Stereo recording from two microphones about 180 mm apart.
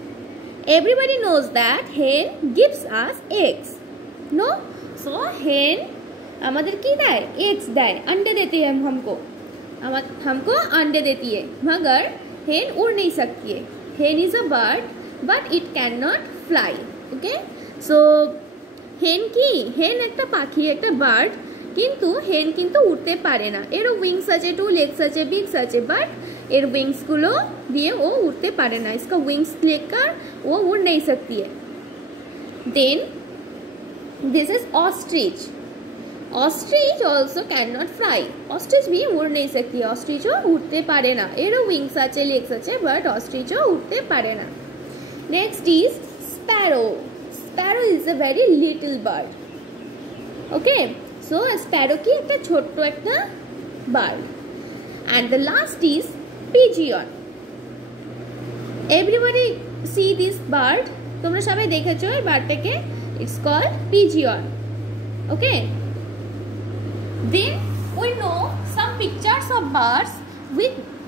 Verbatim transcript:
Everybody knows that hen gives us eggs. No? So hen আমাদের কি দেয়? Eggs देय. अंडे देती है हमको. हमको अंडे देती है. मगर hen उड़ नहीं सकती है. Hen is a bird, but it cannot fly. Okay? So hen কি? Hen একটা পাখি, একটা bird. কিন্তু hen কিন্তু উড়তে পারে না. এর wings আছে, two legs আছে, beaks আছে, but এর wings গুলো দিয়ে ও উড়তে পারে না. इसका wings लेकर वो उड़ नहीं सकती है. Then this is ostrich. Ostrich also cannot fly. Ostrich भी उड़ नहीं सकती है. Ostrich ও উড়তে পারে না. এর wings আছে, legs আছে, but ostrich ও উড়তে পারে না. Next is sparrow. Sparrow is a very little bird. Okay? So sparrow কি একটা ছোট্ট একটা bird. And the last is pigeon. Everybody see this bird. তোমরা সবাই দেখেছো এই বার্ডটাকে. It's called pigeon. Okay? Then we know some pictures of birds with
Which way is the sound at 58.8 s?
20° right (ahead or behind).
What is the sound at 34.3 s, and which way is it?
A child's voice, 15° right (ahead or behind).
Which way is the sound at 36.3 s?
20° right (ahead or behind).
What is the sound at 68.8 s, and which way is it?
A woman's voice, 25° right (ahead or behind).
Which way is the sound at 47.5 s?
20° right (ahead or behind).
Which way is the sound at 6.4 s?
20° right (ahead or behind).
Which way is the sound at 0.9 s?
15° right (ahead or behind).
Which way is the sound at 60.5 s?
20° right (ahead or behind).